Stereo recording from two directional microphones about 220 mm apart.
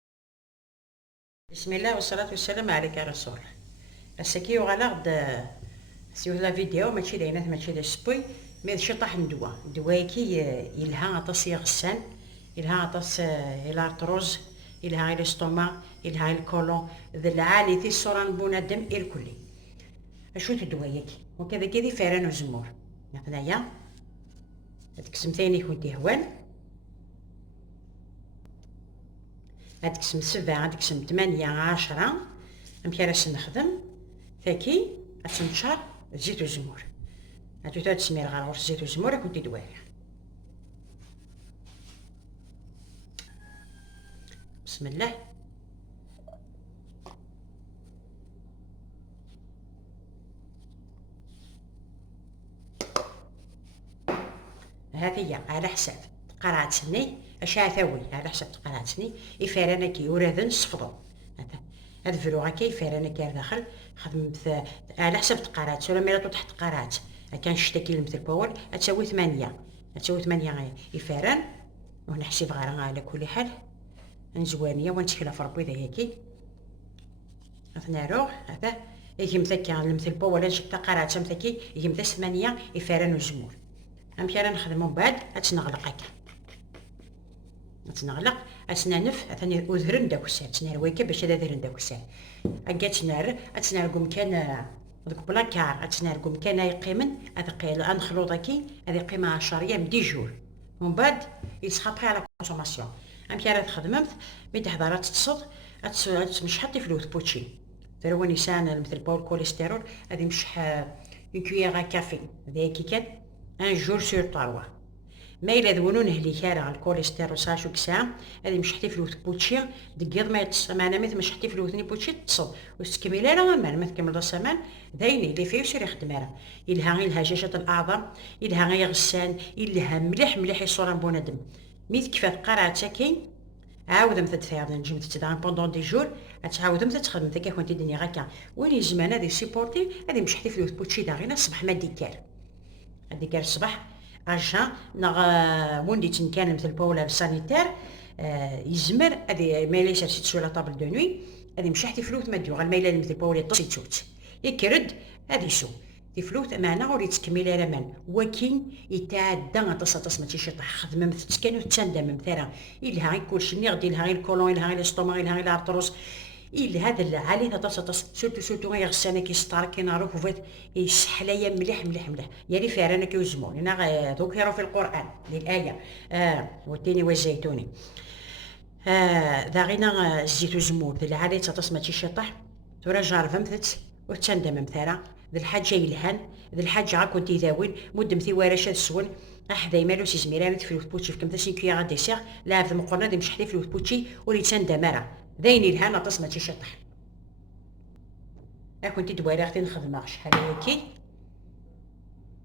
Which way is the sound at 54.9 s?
50° right (ahead or behind).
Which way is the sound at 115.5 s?
50° right (ahead or behind).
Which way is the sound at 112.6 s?
50° right (ahead or behind).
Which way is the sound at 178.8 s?
55° right (ahead or behind).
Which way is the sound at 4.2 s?
55° right (ahead or behind).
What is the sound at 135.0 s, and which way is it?
Speech, 50° right (ahead or behind).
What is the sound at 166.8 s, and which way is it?
Speech, 45° right (ahead or behind).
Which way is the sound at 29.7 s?
45° right (ahead or behind).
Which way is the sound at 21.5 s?
50° right (ahead or behind).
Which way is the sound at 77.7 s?
50° right (ahead or behind).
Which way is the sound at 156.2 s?
45° right (ahead or behind).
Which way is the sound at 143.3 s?
50° right (ahead or behind).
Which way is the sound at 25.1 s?
45° right (ahead or behind).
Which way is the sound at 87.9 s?
50° right (ahead or behind).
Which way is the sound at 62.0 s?
50° right (ahead or behind).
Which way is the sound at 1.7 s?
50° right (ahead or behind).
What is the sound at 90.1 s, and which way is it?
Speech, 50° right (ahead or behind).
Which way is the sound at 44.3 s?
45° right (ahead or behind).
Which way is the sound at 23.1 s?
50° right (ahead or behind).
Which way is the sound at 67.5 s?
50° right (ahead or behind).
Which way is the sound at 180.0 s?
50° right (ahead or behind).